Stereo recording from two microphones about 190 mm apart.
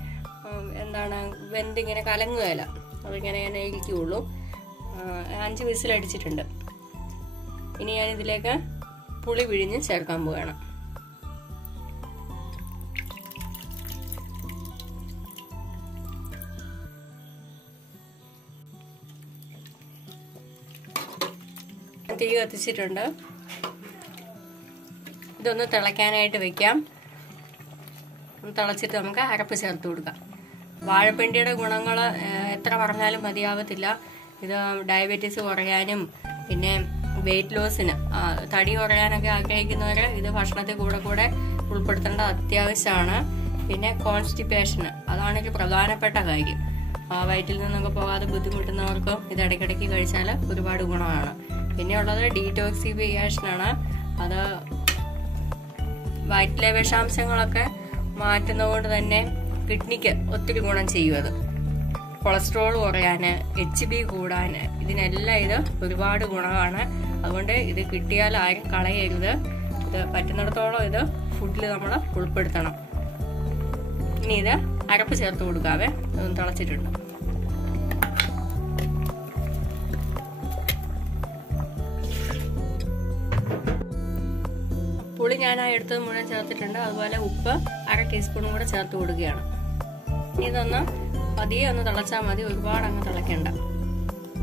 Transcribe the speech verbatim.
എന്താണ് വെന്തിങ്ങനെ കലങ്ങുകയില്ല, അതിങ്ങനെ ഞാൻ ഇരിക്കുകയുള്ളൂ. അഞ്ച് വിസിലടിച്ചിട്ടുണ്ട്. ഇനി ഞാൻ ഇതിലേക്ക് പുളി പിഴിഞ്ഞ് ചേർക്കാൻ പോവുകയാണ്. തീ കത്തിച്ചിട്ടുണ്ട്. ഇതൊന്ന് തിളയ്ക്കാനായിട്ട് വെക്കാം. തിളച്ചിട്ട് നമുക്ക് അരപ്പ് ചേർത്ത് കൊടുക്കാം. വാഴപ്പിണ്ടിയുടെ ഗുണങ്ങൾ എത്ര പറഞ്ഞാലും മതിയാവത്തില്ല. ഇത് ഡയബറ്റീസ് കുറയാനും പിന്നെ വെയിറ്റ് ലോസിന്, തടി കുറയാനൊക്കെ ആഗ്രഹിക്കുന്നവർ ഇത് ഭക്ഷണത്തിൽ കൂടെ കൂടെ ഉൾപ്പെടുത്തേണ്ടത് അത്യാവശ്യമാണ്. പിന്നെ കോൺസ്റ്റിപ്പേഷന്, അതാണ് ഒരു പ്രധാനപ്പെട്ട കാര്യം. വയറ്റിൽ നിന്നൊക്കെ പോകാതെ ബുദ്ധിമുട്ടുന്നവർക്കും ഇത് ഇടയ്ക്കിടയ്ക്ക് കഴിച്ചാൽ ഒരുപാട് ഗുണമാണ്. പിന്നെ ഉള്ളത് ഡീറ്റോക്സിഫിക്കേഷനാണ്. അത് വയറ്റിലെ വിഷാംശങ്ങളൊക്കെ മാറ്റുന്നതുകൊണ്ട് തന്നെ കിഡ്നിക്ക് ഒത്തിരി ഗുണം ചെയ്യും. അത് കൊളസ്ട്രോൾ കുറയാന്, എച്ച് ബി കൂടാന്, ഇതിനെല്ലാം ഇത് ഒരുപാട് ഗുണമാണ്. അതുകൊണ്ട് ഇത് കിട്ടിയാൽ ആരും കളയരുത്. ഇത് പറ്റുന്നിടത്തോളം ഇത് ഫുഡിൽ നമ്മൾ ഉൾപ്പെടുത്തണം. ഇനി ഇത് അരപ്പ് ചേർത്ത് കൊടുക്കാവേ. ഇതൊന്ന് തിളച്ചിട്ടുണ്ട്. പുളി ഞാൻ ആ എടുത്തത് മുഴുവൻ ചേർത്തിട്ടുണ്ട്. അതുപോലെ ഉപ്പ് അര ടീസ്പൂണും കൂടെ ചേർത്ത് കൊടുക്കുകയാണ്. ഇതൊന്ന് പതിയെ ഒന്ന് തിളച്ചാൽ മതി, ഒരുപാട് അങ്ങ് തിളയ്ക്കണ്ട.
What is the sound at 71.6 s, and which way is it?
Speech, 25° left (ahead or behind).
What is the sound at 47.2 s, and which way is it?
Music, 30° left (ahead or behind).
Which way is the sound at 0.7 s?
25° left (ahead or behind).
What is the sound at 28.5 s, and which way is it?
Speech, 20° left (ahead or behind).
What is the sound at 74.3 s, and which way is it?
Speech, 30° left (ahead or behind).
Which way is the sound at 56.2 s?
25° left (ahead or behind).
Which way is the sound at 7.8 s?
25° left (ahead or behind).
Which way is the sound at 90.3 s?
30° left (ahead or behind).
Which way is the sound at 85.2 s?
25° left (ahead or behind).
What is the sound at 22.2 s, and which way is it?
Speech, 15° left (ahead or behind).